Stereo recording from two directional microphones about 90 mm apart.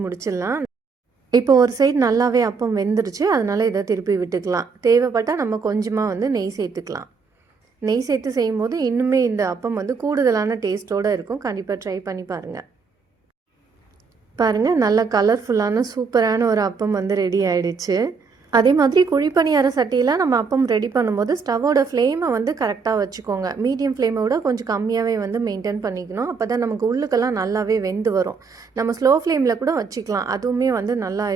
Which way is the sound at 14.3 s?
45° right (ahead or behind).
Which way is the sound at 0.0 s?
30° right (ahead or behind).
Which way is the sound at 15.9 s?
40° right (ahead or behind).